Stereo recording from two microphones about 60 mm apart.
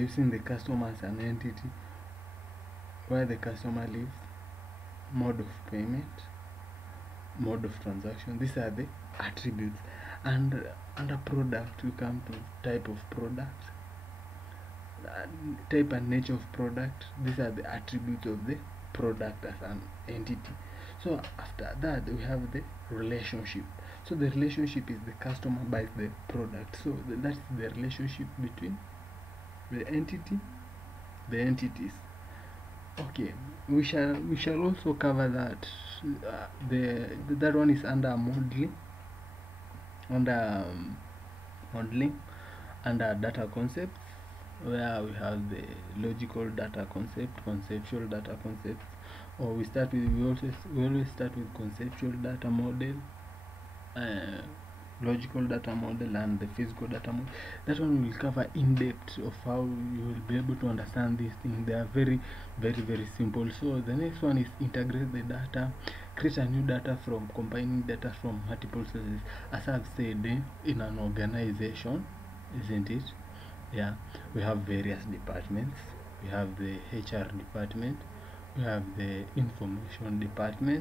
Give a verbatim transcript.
using the customer as an entity where the customer lives, mode of payment, mode of transaction. These are the attributes. And under product, we come to type of product, and type and nature of product. These are the attributes of the product as an entity. So after that, we have the relationship. So the relationship is the customer buys the product. So that's the relationship between the entity, the entities. Okay, we shall we shall also cover that. Uh, the that one is under modeling, under um, modeling, under data concepts, where we have the logical data concept, conceptual data concepts. Or we start with we always we always start with conceptual data model, uh, logical data model, and the physical data model. That one will cover in depth of how you will be able to understand these things. They are very very very simple. So the next one is integrate the data, create a new data from combining data from multiple sources, as I've said, eh, in an organization, isn't it? Yeah, we have various departments. We have the H R department, we have the information department,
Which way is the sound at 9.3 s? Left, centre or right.
Centre.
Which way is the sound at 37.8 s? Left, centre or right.
Centre.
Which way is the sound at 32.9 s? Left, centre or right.
Centre.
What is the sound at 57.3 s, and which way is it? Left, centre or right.
Speech, centre.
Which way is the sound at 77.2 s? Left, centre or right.
Centre.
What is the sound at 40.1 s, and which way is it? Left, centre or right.
A man's voice, centre.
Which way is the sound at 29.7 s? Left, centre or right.
Centre.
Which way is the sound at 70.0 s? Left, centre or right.
Centre.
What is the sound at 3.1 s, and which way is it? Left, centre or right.
Speech, centre.